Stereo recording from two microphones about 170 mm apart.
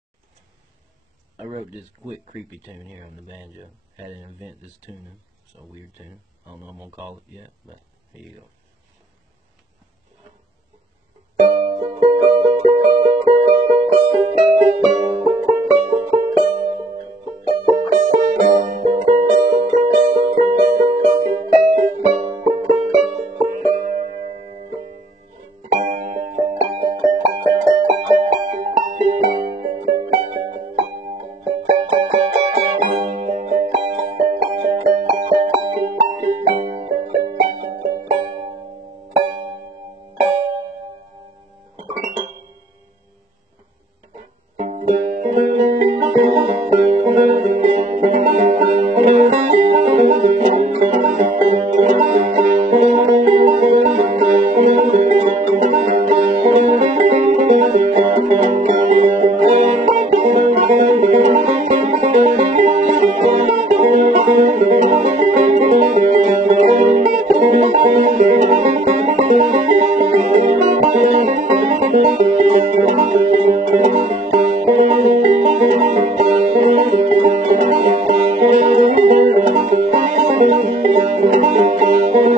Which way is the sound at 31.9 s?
35° right (ahead or behind).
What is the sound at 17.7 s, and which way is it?
Music, 50° right (ahead or behind).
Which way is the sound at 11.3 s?
40° right (ahead or behind).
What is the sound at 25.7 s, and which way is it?
Music, 45° right (ahead or behind).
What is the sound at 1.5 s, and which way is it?
Speech, 35° right (ahead or behind).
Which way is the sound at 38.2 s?
30° right (ahead or behind).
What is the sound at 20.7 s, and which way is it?
Music, 40° right (ahead or behind).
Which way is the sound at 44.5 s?
45° right (ahead or behind).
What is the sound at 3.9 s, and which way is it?
Speech, 25° right (ahead or behind).